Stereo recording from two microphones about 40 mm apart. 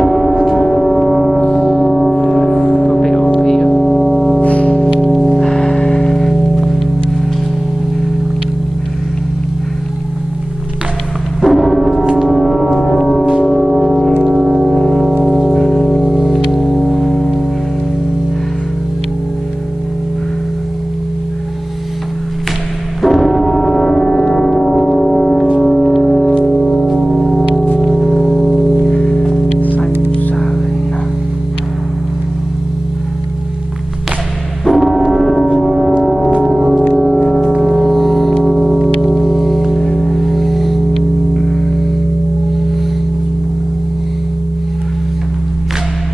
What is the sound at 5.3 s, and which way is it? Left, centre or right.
Music, centre.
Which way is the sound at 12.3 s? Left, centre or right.
Centre.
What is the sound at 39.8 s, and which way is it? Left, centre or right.
Music, centre.